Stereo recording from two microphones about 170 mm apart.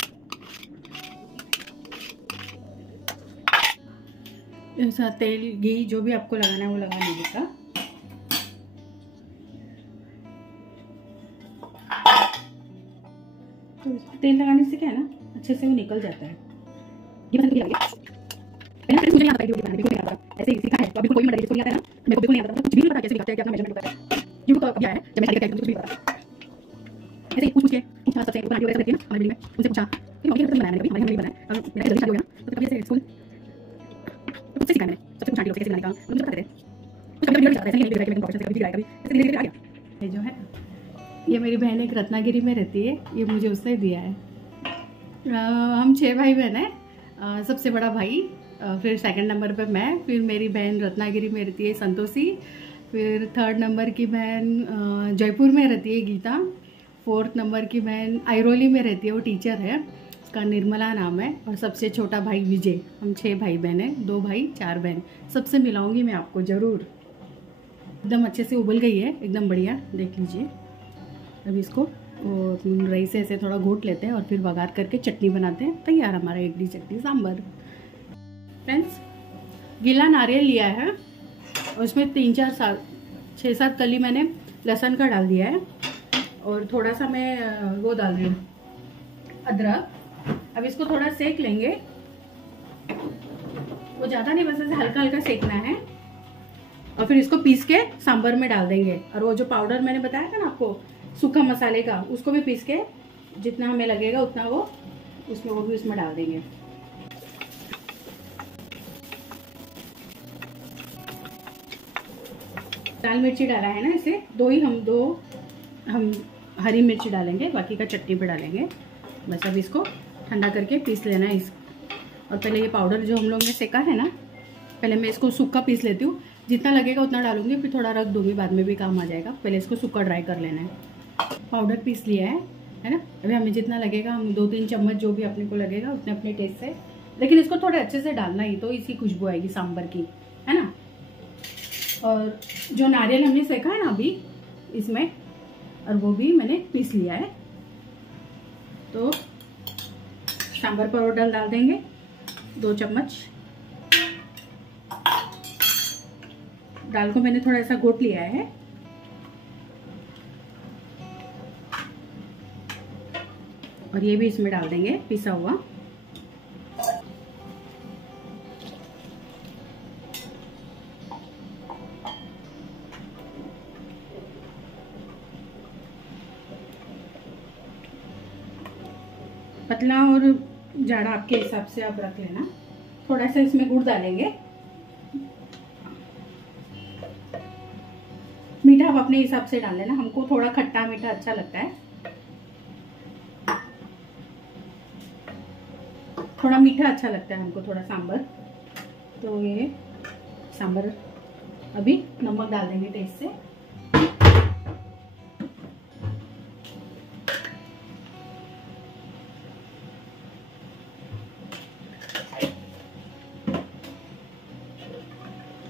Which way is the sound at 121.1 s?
80° right.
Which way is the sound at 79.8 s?
60° right (ahead or behind).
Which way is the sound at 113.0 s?
65° right (ahead or behind).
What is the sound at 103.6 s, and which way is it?
Speech, 55° right (ahead or behind).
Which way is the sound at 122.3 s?
60° right (ahead or behind).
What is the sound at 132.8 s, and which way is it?
Speech, 50° right (ahead or behind).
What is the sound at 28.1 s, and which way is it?
Speech, 50° right (ahead or behind).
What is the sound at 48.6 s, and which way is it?
Speech, 65° right (ahead or behind).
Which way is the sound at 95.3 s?
75° right (ahead or behind).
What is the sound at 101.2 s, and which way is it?
Speech, 65° right (ahead or behind).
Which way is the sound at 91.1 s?
85° right.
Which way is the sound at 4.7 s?
85° right.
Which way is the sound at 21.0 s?
60° right (ahead or behind).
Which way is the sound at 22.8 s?
70° right (ahead or behind).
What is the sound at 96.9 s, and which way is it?
Speech, 70° right (ahead or behind).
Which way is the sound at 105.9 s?
55° right (ahead or behind).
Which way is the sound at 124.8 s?
70° right (ahead or behind).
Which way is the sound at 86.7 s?
75° right (ahead or behind).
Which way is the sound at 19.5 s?
Centre (ahead or behind).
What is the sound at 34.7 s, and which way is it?
Speech, 65° right (ahead or behind).